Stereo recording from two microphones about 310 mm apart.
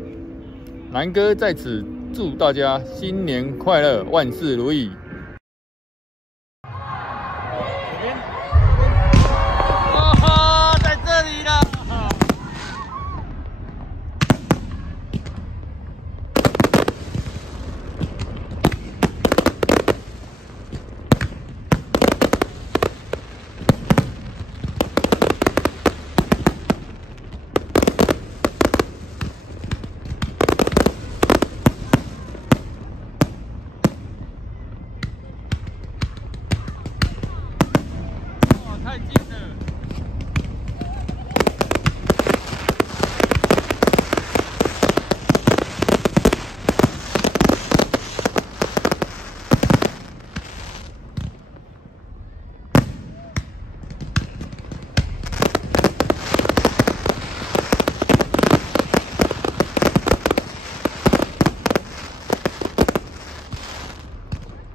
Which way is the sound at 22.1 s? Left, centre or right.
Centre.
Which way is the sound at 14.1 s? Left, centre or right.
Centre.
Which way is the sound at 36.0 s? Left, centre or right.
Centre.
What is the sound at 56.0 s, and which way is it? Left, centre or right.
Rain on surface, centre.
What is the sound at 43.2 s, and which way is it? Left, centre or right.
Rain on surface, centre.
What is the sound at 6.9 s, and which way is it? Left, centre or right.
Crowd, centre.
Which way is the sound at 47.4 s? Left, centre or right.
Centre.